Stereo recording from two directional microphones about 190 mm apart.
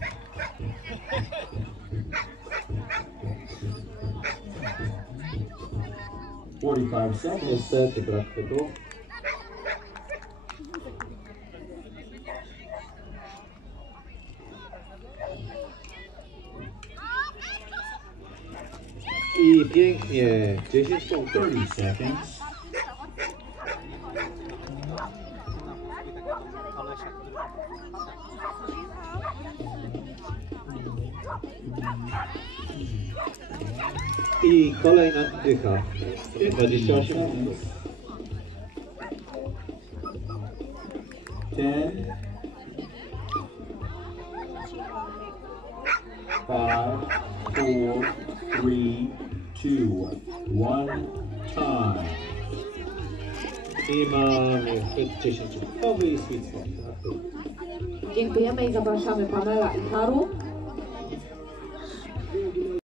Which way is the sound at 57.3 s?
25° right (ahead or behind).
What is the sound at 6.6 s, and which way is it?
A man's voice, 20° right (ahead or behind).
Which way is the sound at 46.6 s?
65° right (ahead or behind).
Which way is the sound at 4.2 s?
65° right (ahead or behind).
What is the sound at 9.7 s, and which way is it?
Dog, 65° right (ahead or behind).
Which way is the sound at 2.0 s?
65° right (ahead or behind).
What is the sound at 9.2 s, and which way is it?
Bow-wow, 65° right (ahead or behind).